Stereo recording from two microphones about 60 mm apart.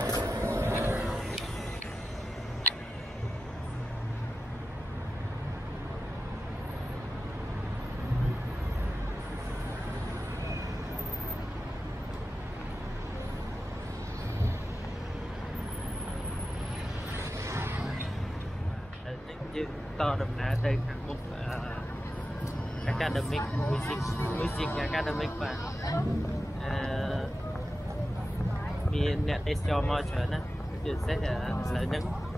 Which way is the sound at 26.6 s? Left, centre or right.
Centre.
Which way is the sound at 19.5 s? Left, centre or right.
Centre.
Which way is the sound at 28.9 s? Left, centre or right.
Centre.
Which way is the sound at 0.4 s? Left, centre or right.
Right.